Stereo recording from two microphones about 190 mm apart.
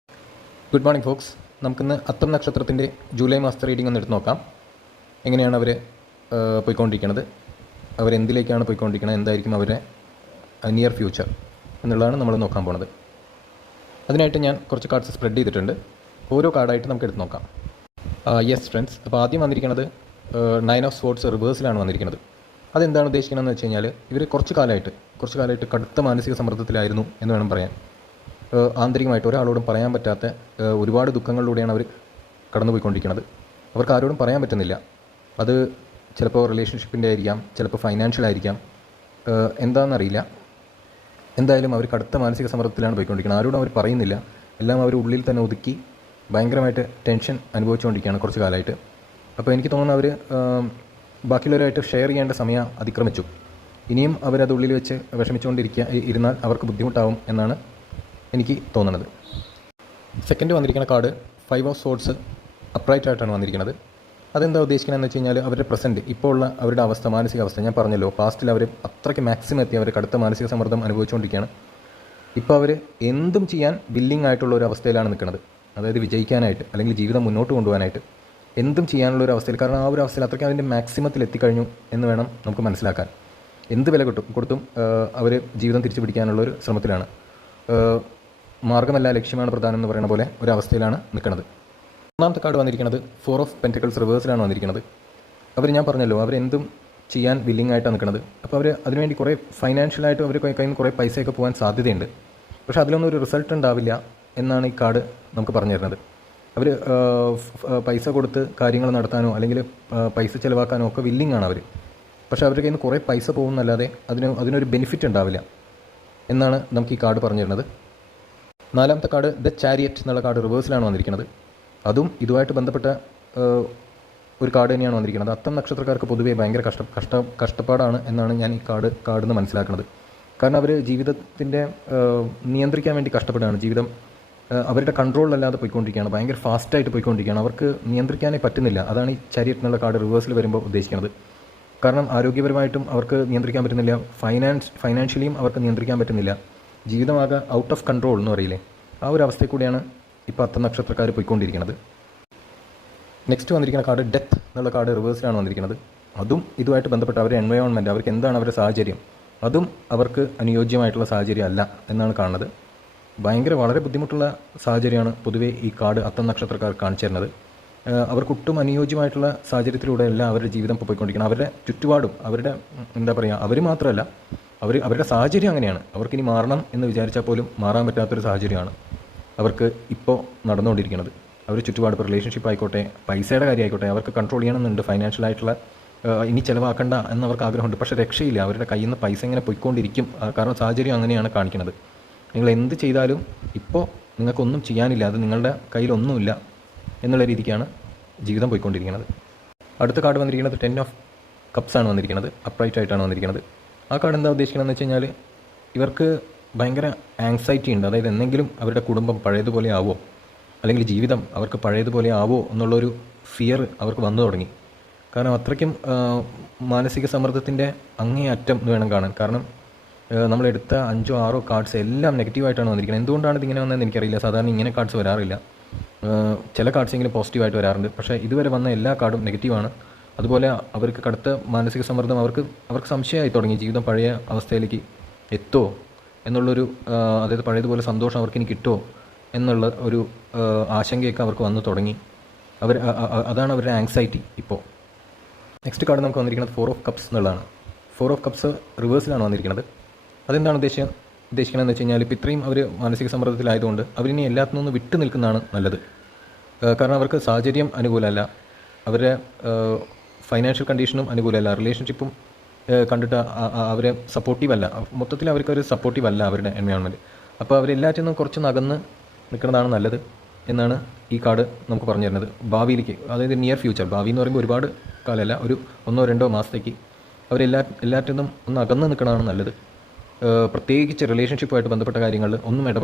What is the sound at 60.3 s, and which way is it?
A man's voice, 25° left (ahead or behind).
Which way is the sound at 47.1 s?
15° left (ahead or behind).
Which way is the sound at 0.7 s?
20° left (ahead or behind).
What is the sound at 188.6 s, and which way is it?
Speech, 10° left (ahead or behind).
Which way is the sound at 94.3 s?
15° left (ahead or behind).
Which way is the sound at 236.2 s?
5° left (ahead or behind).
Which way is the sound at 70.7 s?
15° left (ahead or behind).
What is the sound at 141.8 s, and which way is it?
A man's voice, 10° left (ahead or behind).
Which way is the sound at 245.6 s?
15° left (ahead or behind).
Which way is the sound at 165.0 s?
10° left (ahead or behind).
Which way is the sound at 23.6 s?
20° left (ahead or behind).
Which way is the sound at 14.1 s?
25° left (ahead or behind).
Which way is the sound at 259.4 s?
5° left (ahead or behind).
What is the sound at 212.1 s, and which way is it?
Speech, 5° left (ahead or behind).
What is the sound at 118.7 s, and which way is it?
A man's voice, 20° left (ahead or behind).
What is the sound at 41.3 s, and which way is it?
Speech, 15° left (ahead or behind).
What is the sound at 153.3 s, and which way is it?
A man's voice, 20° left (ahead or behind).